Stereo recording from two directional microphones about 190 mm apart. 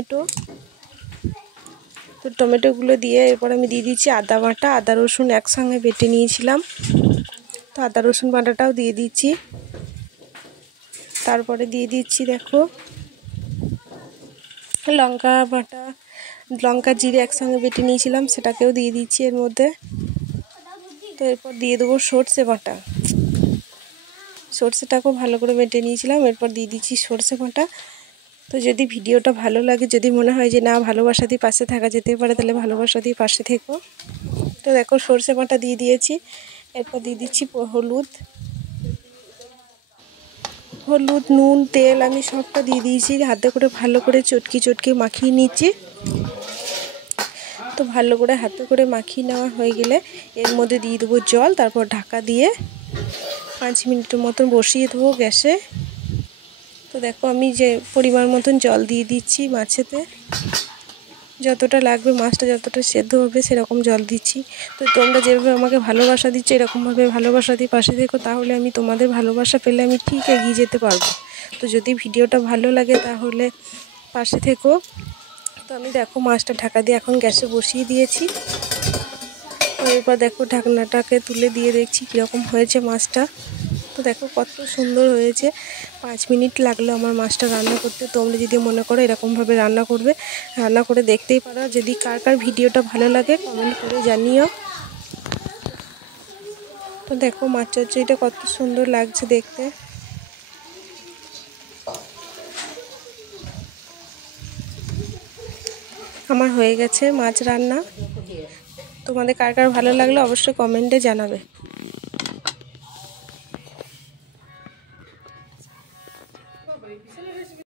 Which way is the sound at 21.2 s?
40° right (ahead or behind).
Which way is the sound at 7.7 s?
40° right (ahead or behind).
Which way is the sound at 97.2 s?
45° right (ahead or behind).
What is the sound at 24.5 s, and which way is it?
Speech, 40° right (ahead or behind).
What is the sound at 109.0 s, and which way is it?
A woman's voice, 45° right (ahead or behind).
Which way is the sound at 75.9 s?
50° right (ahead or behind).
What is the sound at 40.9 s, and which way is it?
Speech, 40° right (ahead or behind).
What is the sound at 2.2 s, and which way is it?
Speech, 40° right (ahead or behind).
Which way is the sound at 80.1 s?
50° right (ahead or behind).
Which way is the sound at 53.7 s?
50° right (ahead or behind).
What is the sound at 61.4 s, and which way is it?
A woman's voice, 45° right (ahead or behind).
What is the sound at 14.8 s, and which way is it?
Speech, 35° right (ahead or behind).